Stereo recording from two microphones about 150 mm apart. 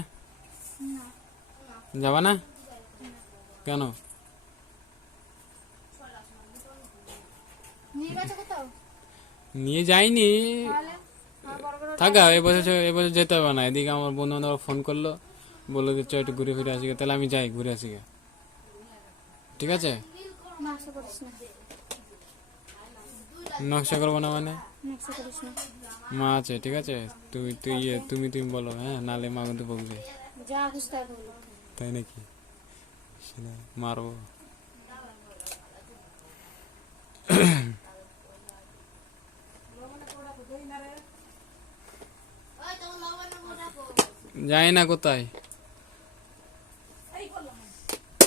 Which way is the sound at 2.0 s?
50° left (ahead or behind).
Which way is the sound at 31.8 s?
50° left (ahead or behind).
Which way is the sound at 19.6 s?
45° left (ahead or behind).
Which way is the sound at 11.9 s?
60° left (ahead or behind).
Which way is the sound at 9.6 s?
50° left (ahead or behind).